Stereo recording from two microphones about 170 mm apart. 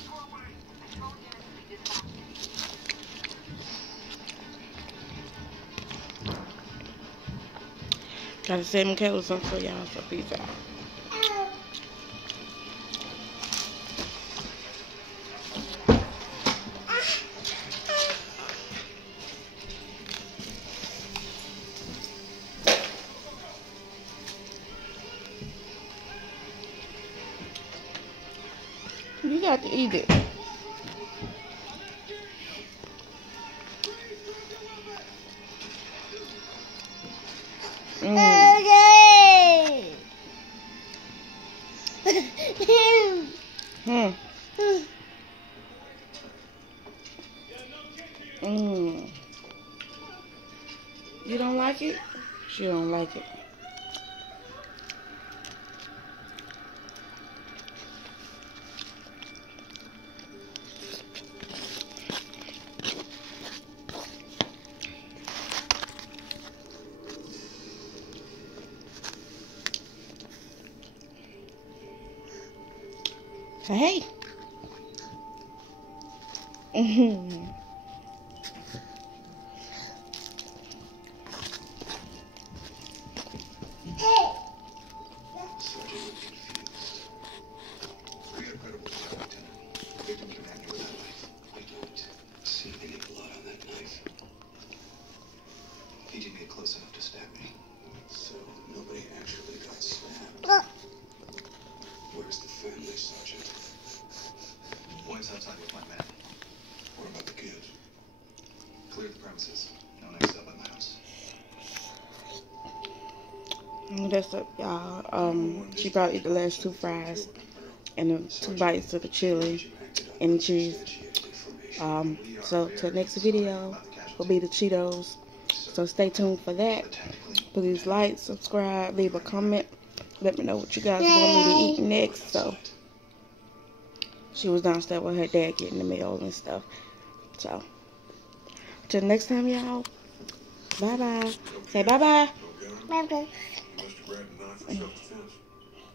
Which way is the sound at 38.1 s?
50° left (ahead or behind).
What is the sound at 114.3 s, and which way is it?
Speech, 10° right (ahead or behind).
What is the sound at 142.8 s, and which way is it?
Speech, 15° left (ahead or behind).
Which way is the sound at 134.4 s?
15° right (ahead or behind).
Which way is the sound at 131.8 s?
15° right (ahead or behind).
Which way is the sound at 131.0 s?
40° left (ahead or behind).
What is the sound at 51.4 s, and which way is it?
Speech, 45° right (ahead or behind).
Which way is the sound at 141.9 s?
35° right (ahead or behind).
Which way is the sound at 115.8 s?
15° right (ahead or behind).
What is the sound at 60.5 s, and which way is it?
Music, 10° left (ahead or behind).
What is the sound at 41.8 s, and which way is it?
Speech, 55° left (ahead or behind).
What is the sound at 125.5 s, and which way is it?
Speech, 15° right (ahead or behind).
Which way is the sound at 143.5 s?
25° left (ahead or behind).